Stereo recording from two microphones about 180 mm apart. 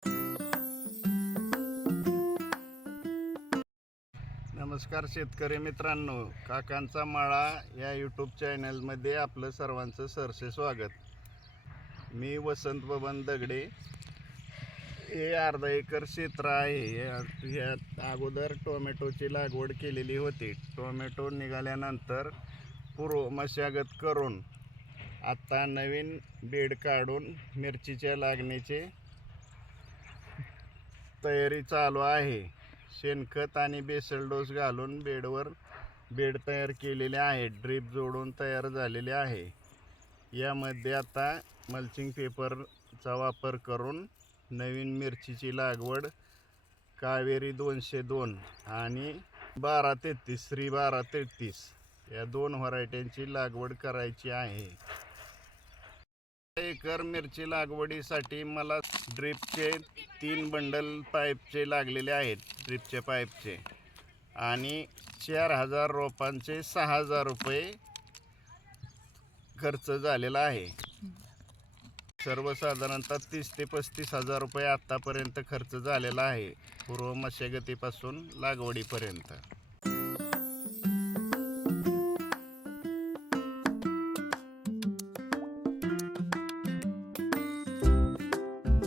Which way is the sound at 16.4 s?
Centre (ahead or behind).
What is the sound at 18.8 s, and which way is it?
Speech, 55° left (ahead or behind).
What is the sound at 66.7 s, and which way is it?
Speech, centre (ahead or behind).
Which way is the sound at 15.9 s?
15° left (ahead or behind).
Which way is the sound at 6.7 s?
5° right (ahead or behind).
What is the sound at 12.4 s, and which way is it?
Speech, 25° right (ahead or behind).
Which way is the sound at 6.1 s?
30° right (ahead or behind).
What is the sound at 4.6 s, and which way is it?
Speech, 5° right (ahead or behind).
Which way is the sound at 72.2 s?
Centre (ahead or behind).